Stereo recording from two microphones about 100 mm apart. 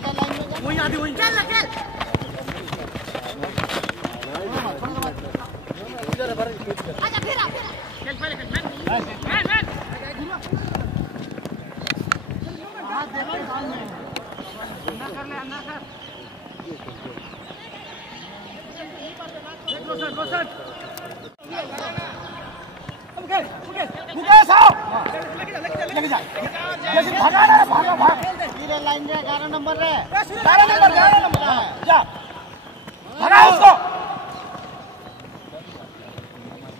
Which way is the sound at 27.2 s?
40° right (ahead or behind).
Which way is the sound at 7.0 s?
40° right (ahead or behind).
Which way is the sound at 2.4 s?
Centre (ahead or behind).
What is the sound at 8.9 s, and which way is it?
Run, centre (ahead or behind).